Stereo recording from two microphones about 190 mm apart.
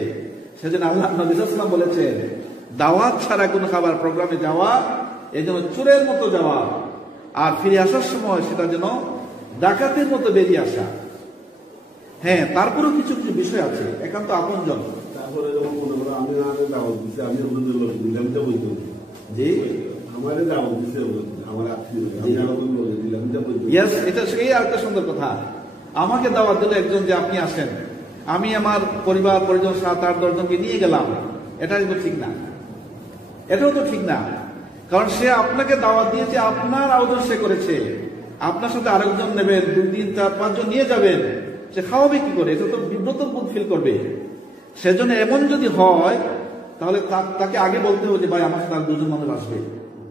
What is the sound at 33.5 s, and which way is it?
A man's voice, 10° left (ahead or behind).